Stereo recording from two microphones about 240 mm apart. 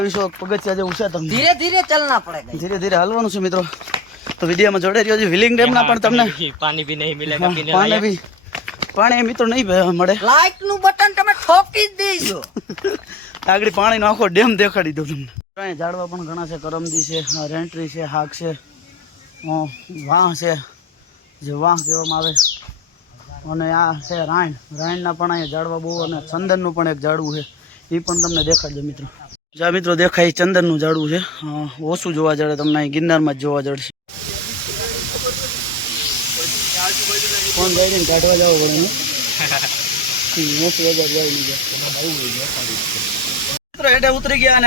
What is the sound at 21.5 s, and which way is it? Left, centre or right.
Speech, left.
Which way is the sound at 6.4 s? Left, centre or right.
Right.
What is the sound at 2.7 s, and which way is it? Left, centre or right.
Speech, left.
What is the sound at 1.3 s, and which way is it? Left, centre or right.
Speech, right.